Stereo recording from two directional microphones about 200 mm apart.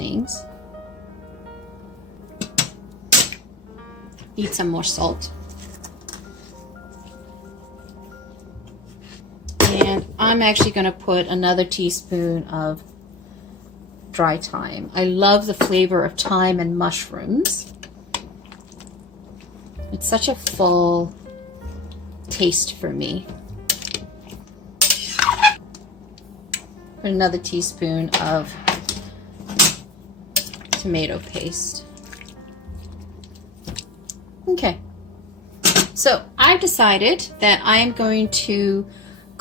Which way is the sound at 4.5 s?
40° right (ahead or behind).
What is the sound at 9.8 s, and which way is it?
Speech, 40° right (ahead or behind).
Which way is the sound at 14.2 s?
15° right (ahead or behind).